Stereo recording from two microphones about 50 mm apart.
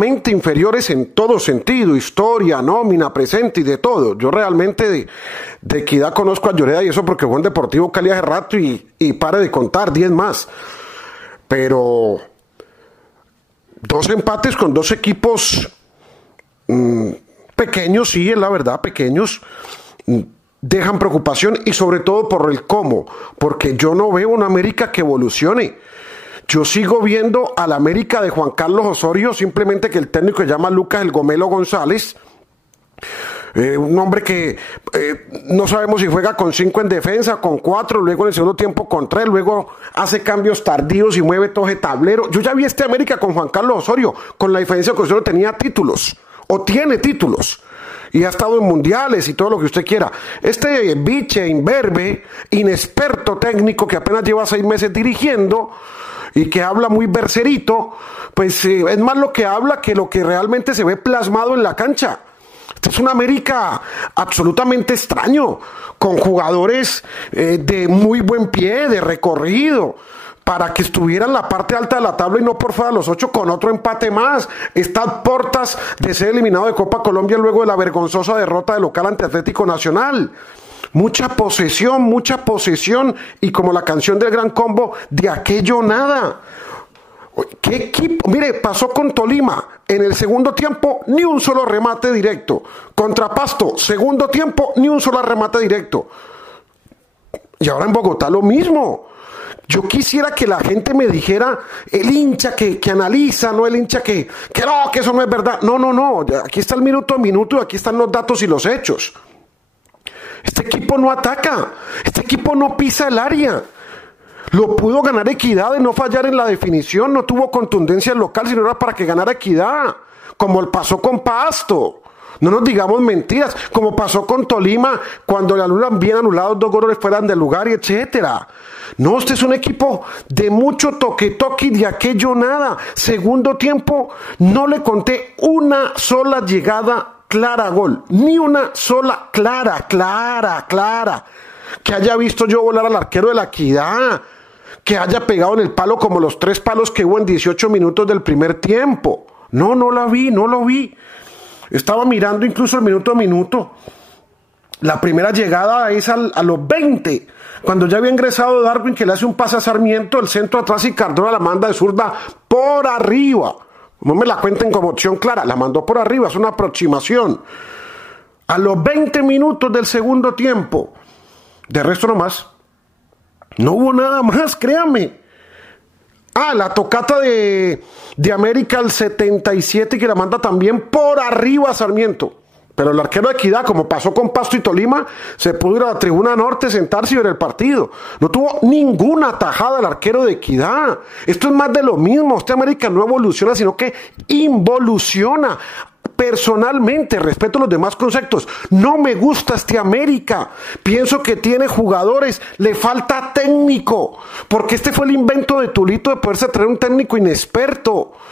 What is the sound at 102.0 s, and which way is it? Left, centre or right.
Speech, left.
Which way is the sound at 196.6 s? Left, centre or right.
Left.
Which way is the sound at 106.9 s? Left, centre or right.
Left.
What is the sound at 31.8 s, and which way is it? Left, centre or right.
Speech, left.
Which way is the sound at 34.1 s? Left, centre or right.
Left.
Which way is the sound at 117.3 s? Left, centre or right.
Left.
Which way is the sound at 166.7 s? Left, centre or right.
Centre.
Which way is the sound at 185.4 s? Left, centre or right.
Left.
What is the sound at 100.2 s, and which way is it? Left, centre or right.
Speech, left.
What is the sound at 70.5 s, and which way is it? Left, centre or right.
Speech, left.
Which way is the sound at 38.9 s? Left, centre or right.
Left.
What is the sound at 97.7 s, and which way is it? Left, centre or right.
Speech, left.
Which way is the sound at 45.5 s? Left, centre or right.
Left.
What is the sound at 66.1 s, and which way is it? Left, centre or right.
Speech, centre.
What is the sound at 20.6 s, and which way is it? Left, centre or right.
Speech, left.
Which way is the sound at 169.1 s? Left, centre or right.
Left.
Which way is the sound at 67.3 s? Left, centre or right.
Left.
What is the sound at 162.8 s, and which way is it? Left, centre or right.
A man's voice, left.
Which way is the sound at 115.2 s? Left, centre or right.
Left.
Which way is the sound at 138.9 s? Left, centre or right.
Left.